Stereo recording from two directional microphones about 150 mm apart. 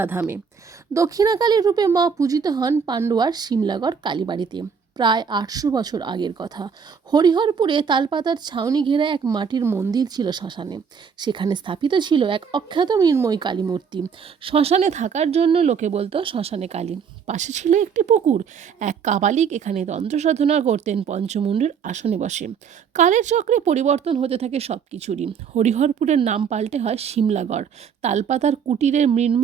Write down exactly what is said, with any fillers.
ধামে। দক্ষিণাকালীর রূপে মা পূজিত হন পান্ডুয়ার শিমলাগড় কালীবাড়িতে। প্রায় আটশো বছর আগের কথা। হরিহরপুরে তালপাতার ছাউনি ঘেরা এক মাটির মন্দির ছিল শ্মশানে। সেখানে স্থাপিত ছিল এক অখ্যাত মৃন্ময়ী কালী মূর্তি। শ্মশানে থাকার জন্য লোকে বলতো শ্মশানে কালী। পাশে ছিল একটি পুকুর। এক কাপালিক এখানে তন্ত্র সাধনা করতেন পঞ্চমুণ্ডের আসনে বসে। কালের চক্রে পরিবর্তন হতে থাকে সব কিছুরই। হরিহরপুরের নাম পাল্টে হয় শিমলাগড়। তালপাতার কুটিরের মৃন্ময়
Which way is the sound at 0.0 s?
15° right (ahead or behind).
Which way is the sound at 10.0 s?
25° right (ahead or behind).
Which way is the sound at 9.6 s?
15° right (ahead or behind).